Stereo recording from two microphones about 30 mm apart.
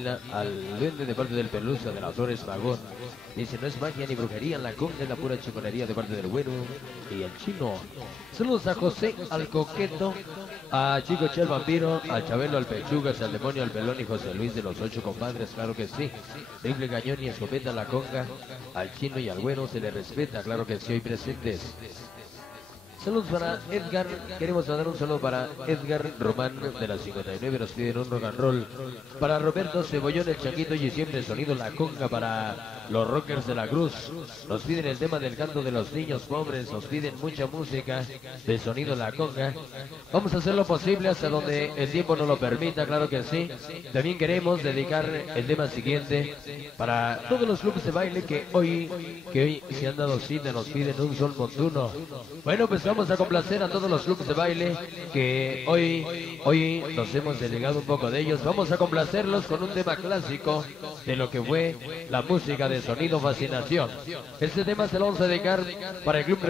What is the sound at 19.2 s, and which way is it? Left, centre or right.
Speech, left.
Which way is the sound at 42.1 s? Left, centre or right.
Left.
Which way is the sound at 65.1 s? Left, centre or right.
Left.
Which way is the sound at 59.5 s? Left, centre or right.
Centre.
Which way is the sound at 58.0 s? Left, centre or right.
Centre.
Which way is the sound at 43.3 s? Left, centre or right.
Centre.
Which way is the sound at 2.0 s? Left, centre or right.
Left.